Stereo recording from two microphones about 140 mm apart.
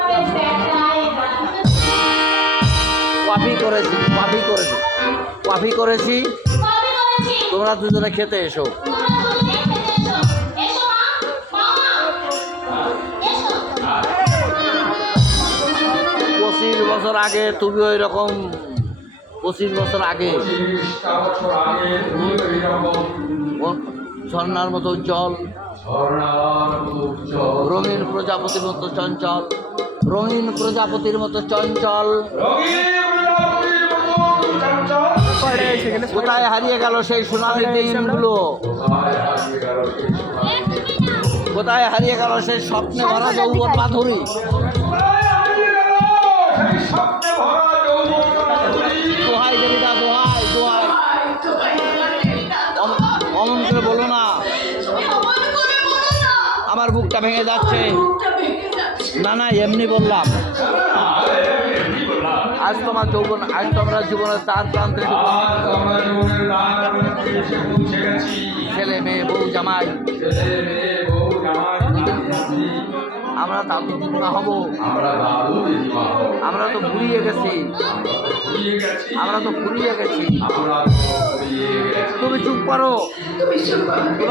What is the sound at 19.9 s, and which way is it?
Speech, 5° right (ahead or behind).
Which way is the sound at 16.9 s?
10° right (ahead or behind).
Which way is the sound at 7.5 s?
20° right (ahead or behind).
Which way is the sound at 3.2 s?
15° right (ahead or behind).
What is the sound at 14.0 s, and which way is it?
Music, 30° right (ahead or behind).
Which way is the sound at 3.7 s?
25° right (ahead or behind).